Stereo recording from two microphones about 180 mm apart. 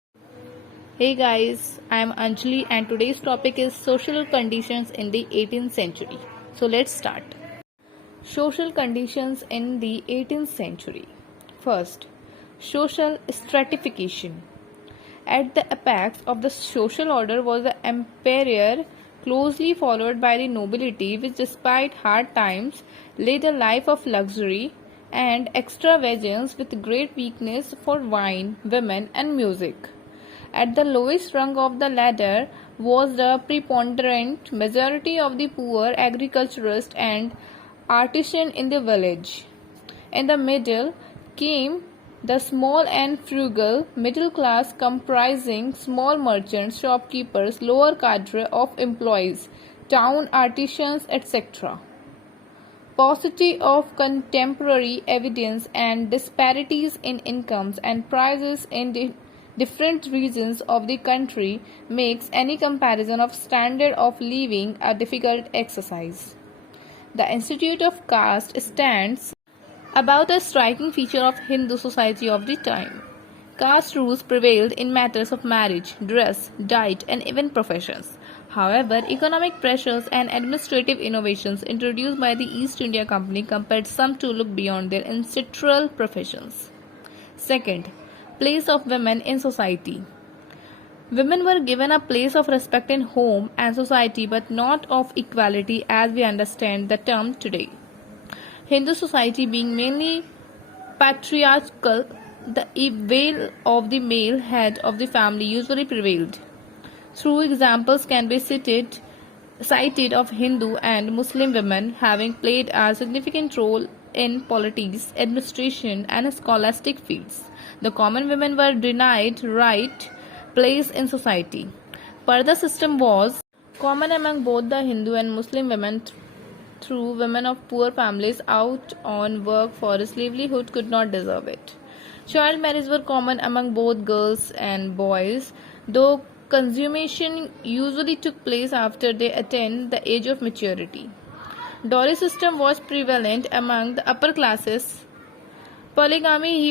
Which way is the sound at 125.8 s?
30° left (ahead or behind).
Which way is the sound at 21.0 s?
35° left (ahead or behind).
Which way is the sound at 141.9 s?
35° left (ahead or behind).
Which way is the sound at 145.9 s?
35° left (ahead or behind).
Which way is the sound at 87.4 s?
40° left (ahead or behind).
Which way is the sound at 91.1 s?
35° left (ahead or behind).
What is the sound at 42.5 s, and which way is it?
A woman's voice, 25° left (ahead or behind).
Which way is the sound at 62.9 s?
30° left (ahead or behind).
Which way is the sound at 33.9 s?
35° left (ahead or behind).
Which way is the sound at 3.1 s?
30° left (ahead or behind).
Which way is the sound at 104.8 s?
35° left (ahead or behind).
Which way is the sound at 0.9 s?
40° left (ahead or behind).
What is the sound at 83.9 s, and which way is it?
A woman's voice, 35° left (ahead or behind).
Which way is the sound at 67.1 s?
35° left (ahead or behind).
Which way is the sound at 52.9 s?
25° left (ahead or behind).